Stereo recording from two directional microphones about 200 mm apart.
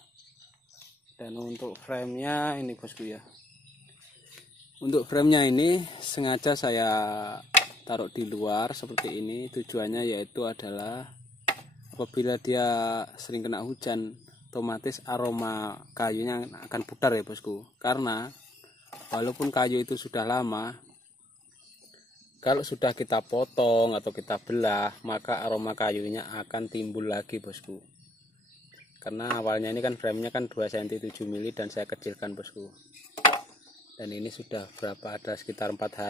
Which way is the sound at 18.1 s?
20° left (ahead or behind).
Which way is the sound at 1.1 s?
5° left (ahead or behind).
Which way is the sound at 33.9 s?
20° left (ahead or behind).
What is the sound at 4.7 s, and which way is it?
Speech, 20° left (ahead or behind).